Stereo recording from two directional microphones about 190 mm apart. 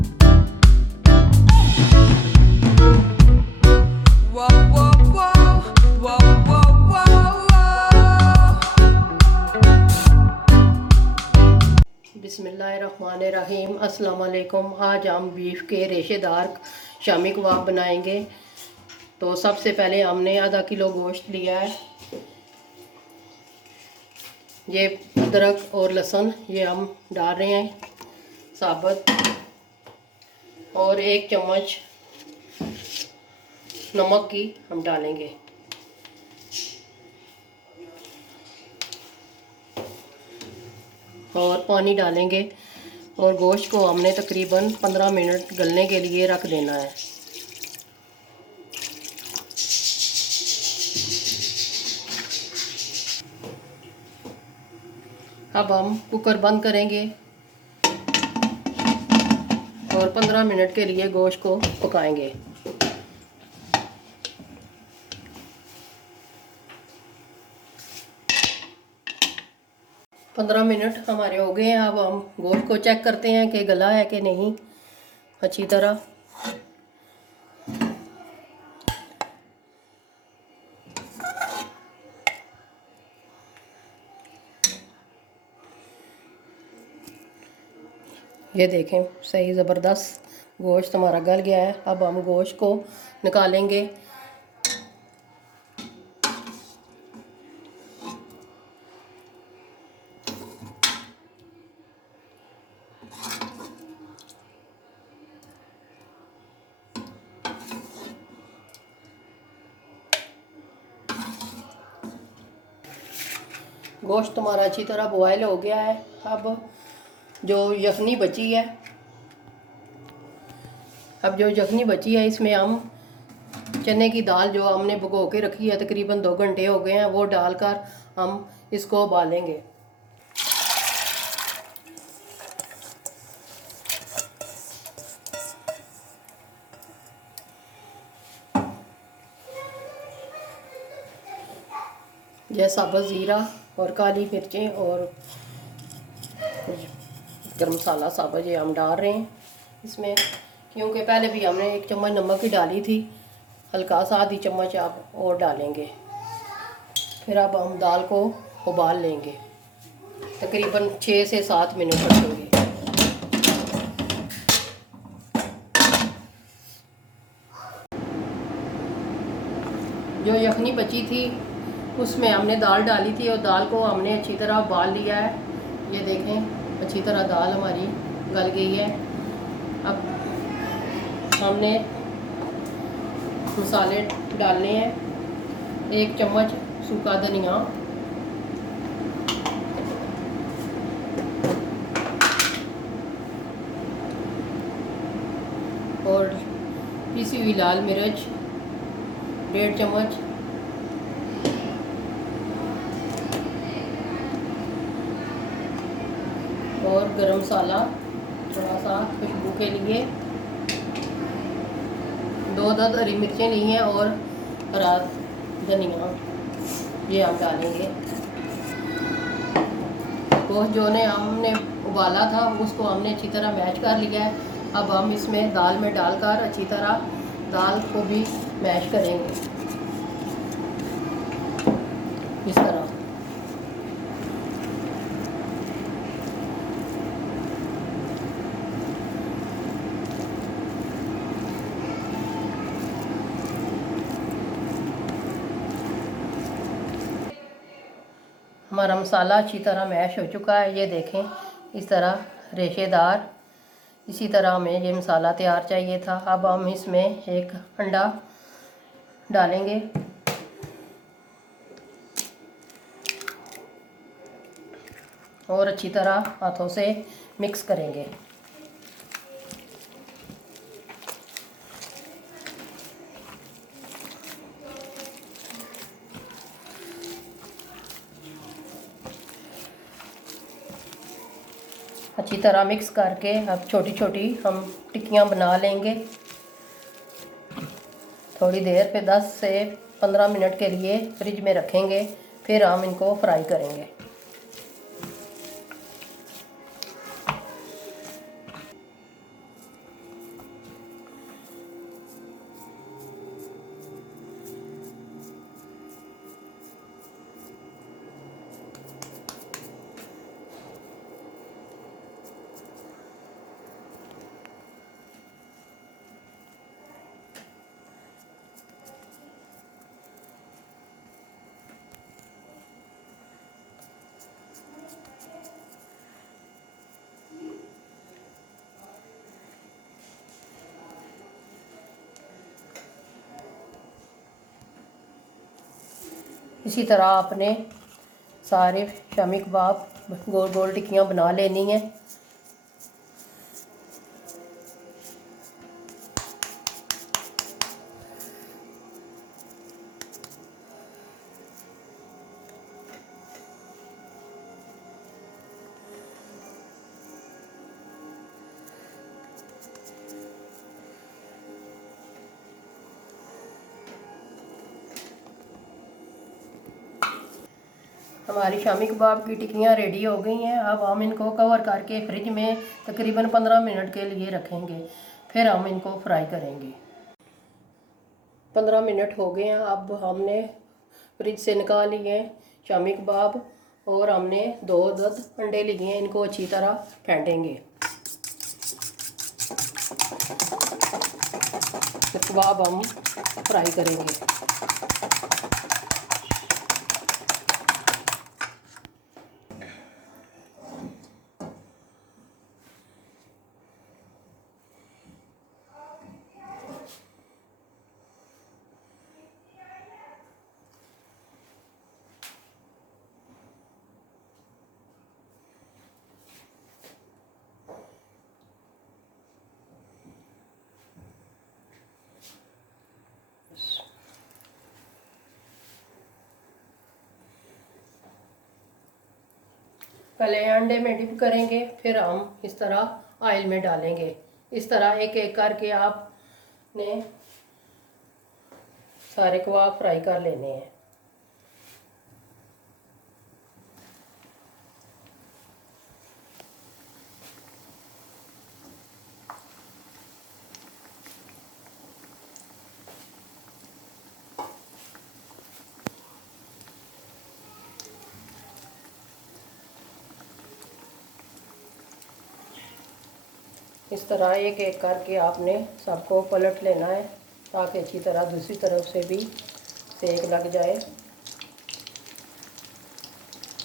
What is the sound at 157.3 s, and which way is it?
Speech, 45° right (ahead or behind).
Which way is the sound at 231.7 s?
35° left (ahead or behind).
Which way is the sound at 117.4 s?
40° right (ahead or behind).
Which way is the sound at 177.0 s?
20° left (ahead or behind).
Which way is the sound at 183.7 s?
30° left (ahead or behind).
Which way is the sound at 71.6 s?
55° right (ahead or behind).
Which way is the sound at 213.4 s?
25° left (ahead or behind).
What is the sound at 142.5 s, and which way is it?
Speech, 40° right (ahead or behind).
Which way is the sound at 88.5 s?
55° right (ahead or behind).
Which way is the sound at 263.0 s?
Centre (ahead or behind).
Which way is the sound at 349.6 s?
20° left (ahead or behind).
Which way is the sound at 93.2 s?
60° right (ahead or behind).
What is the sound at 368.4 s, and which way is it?
Speech, 5° left (ahead or behind).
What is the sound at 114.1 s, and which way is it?
Speech, 35° right (ahead or behind).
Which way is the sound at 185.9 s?
25° left (ahead or behind).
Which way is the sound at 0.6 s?
Centre (ahead or behind).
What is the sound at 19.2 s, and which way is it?
A woman's voice, 55° right (ahead or behind).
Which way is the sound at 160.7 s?
50° right (ahead or behind).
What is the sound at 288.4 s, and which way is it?
A woman's voice, 5° left (ahead or behind).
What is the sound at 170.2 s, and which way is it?
A woman's voice, 25° left (ahead or behind).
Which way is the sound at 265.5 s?
Centre (ahead or behind).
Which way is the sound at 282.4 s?
10° left (ahead or behind).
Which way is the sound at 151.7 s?
45° right (ahead or behind).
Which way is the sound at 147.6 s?
45° right (ahead or behind).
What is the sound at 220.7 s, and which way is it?
A woman's voice, 20° left (ahead or behind).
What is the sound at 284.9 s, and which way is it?
Speech, 5° left (ahead or behind).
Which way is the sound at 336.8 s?
15° left (ahead or behind).